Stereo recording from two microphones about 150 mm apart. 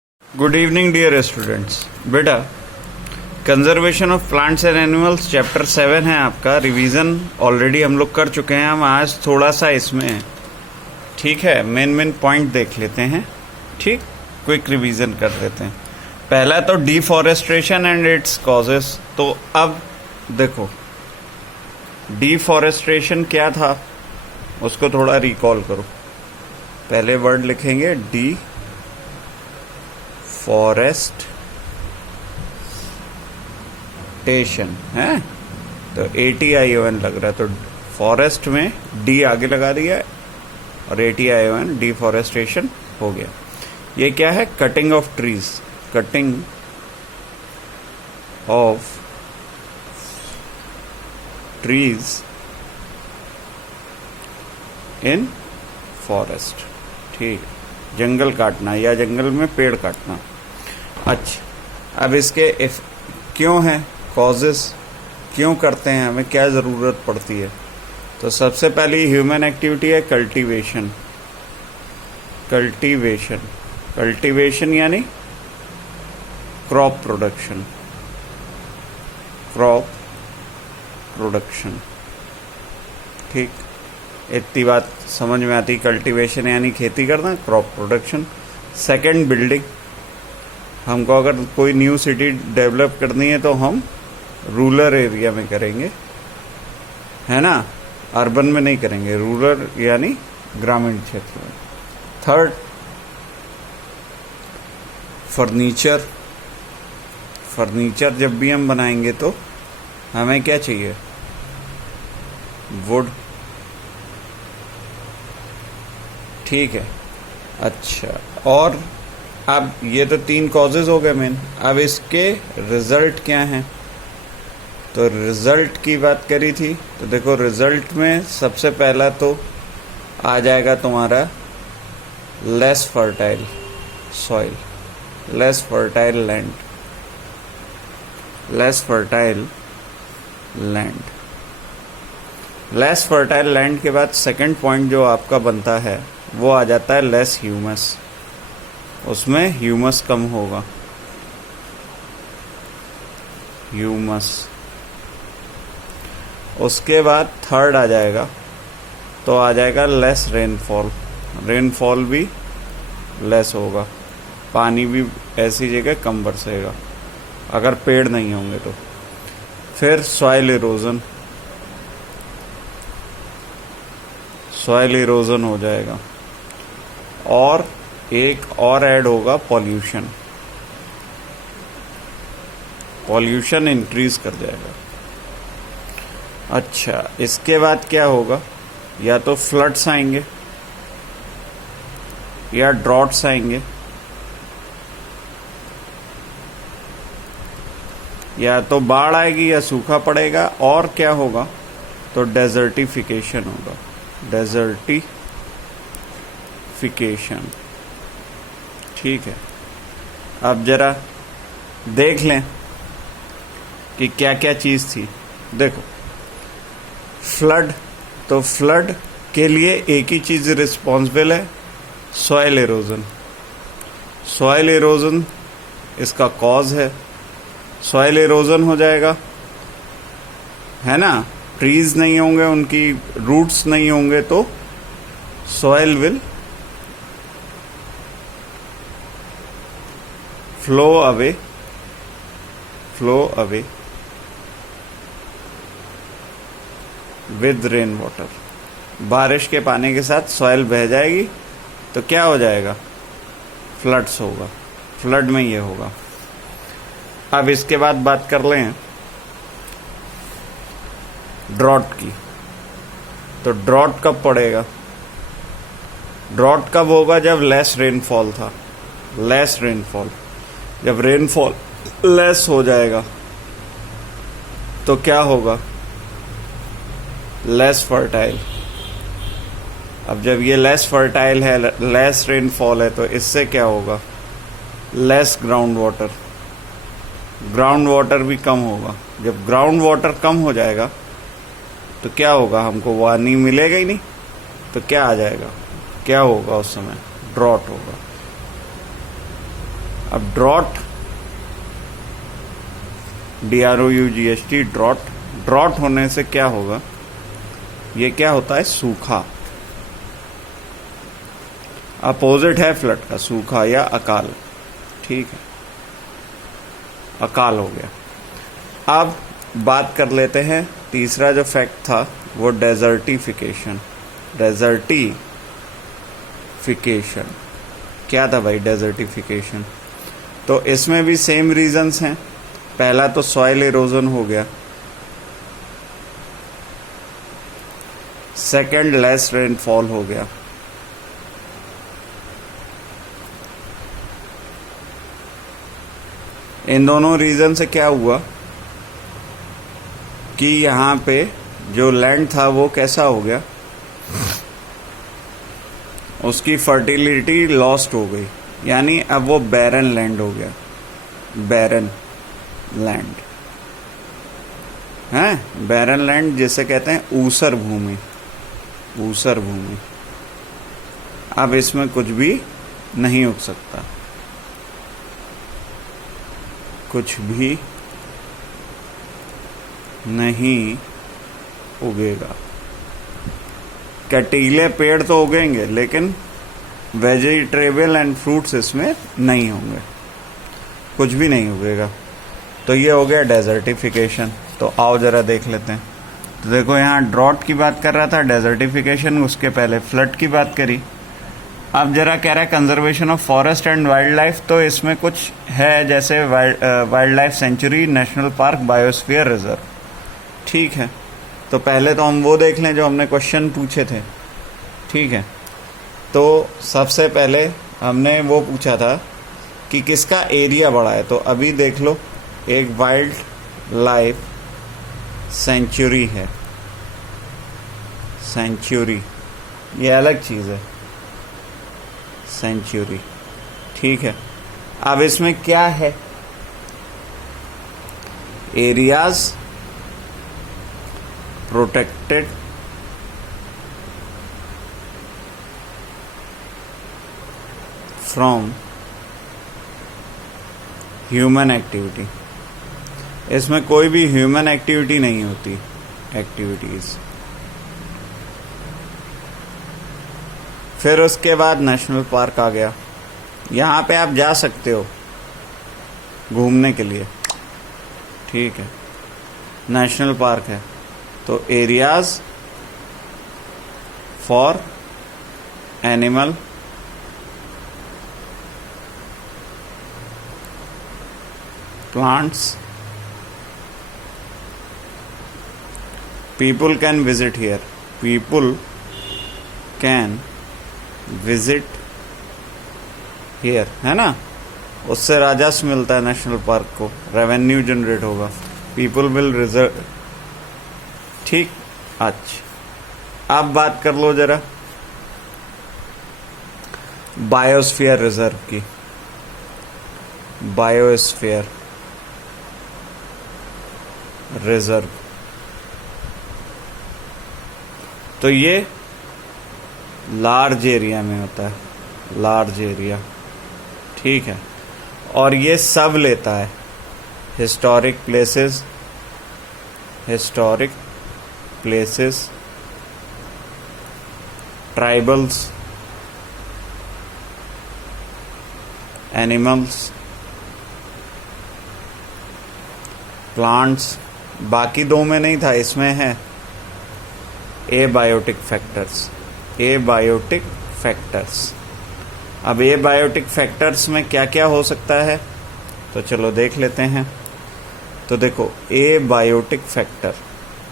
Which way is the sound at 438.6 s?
20° right (ahead or behind).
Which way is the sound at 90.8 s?
15° right (ahead or behind).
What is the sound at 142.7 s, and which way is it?
Speech, 15° right (ahead or behind).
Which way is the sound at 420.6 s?
25° right (ahead or behind).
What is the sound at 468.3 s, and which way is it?
Speech, 20° right (ahead or behind).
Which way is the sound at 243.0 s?
15° right (ahead or behind).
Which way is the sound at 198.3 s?
15° right (ahead or behind).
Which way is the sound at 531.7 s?
15° right (ahead or behind).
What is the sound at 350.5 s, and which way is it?
Speech, 20° right (ahead or behind).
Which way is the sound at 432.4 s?
20° right (ahead or behind).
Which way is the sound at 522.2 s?
15° right (ahead or behind).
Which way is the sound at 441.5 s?
20° right (ahead or behind).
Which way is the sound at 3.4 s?
10° right (ahead or behind).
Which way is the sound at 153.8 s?
15° right (ahead or behind).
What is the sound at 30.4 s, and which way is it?
Speech, 15° right (ahead or behind).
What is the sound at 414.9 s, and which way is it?
Speech, 30° right (ahead or behind).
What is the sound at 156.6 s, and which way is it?
Speech, 15° right (ahead or behind).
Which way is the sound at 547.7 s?
20° right (ahead or behind).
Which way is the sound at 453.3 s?
15° right (ahead or behind).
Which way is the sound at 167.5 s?
15° right (ahead or behind).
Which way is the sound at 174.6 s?
10° right (ahead or behind).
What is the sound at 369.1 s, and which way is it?
Speech, 15° right (ahead or behind).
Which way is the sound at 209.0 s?
15° right (ahead or behind).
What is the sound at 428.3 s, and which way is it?
Speech, 20° right (ahead or behind).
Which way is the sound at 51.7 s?
20° right (ahead or behind).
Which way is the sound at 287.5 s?
10° right (ahead or behind).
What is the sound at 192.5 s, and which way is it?
Speech, 20° right (ahead or behind).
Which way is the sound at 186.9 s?
20° right (ahead or behind).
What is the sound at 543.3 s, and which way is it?
Speech, 20° right (ahead or behind).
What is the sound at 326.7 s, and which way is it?
Speech, 20° right (ahead or behind).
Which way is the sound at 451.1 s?
15° right (ahead or behind).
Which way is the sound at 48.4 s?
15° right (ahead or behind).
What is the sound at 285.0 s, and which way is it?
Speech, 15° right (ahead or behind).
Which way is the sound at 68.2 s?
20° right (ahead or behind).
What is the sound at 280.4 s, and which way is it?
Speech, 15° right (ahead or behind).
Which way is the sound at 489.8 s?
20° right (ahead or behind).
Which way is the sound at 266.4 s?
10° right (ahead or behind).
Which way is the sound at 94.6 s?
10° right (ahead or behind).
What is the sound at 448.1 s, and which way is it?
Speech, 20° right (ahead or behind).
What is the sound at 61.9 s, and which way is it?
Speech, 20° right (ahead or behind).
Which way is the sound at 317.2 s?
15° right (ahead or behind).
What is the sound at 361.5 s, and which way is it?
Speech, 20° right (ahead or behind).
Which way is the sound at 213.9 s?
15° right (ahead or behind).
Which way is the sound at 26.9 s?
20° right (ahead or behind).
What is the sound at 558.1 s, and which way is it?
Speech, 20° right (ahead or behind).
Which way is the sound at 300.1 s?
10° right (ahead or behind).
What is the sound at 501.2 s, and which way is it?
A man's voice, 15° right (ahead or behind).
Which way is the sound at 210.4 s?
15° right (ahead or behind).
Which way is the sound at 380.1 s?
15° right (ahead or behind).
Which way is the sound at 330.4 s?
15° right (ahead or behind).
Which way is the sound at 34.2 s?
25° right (ahead or behind).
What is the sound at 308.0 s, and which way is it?
Speech, 15° right (ahead or behind).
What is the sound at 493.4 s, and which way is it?
A man's voice, 20° right (ahead or behind).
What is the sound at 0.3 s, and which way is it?
Speech, 10° right (ahead or behind).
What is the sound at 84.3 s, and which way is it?
Speech, 15° right (ahead or behind).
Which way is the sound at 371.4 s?
15° right (ahead or behind).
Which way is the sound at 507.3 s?
20° right (ahead or behind).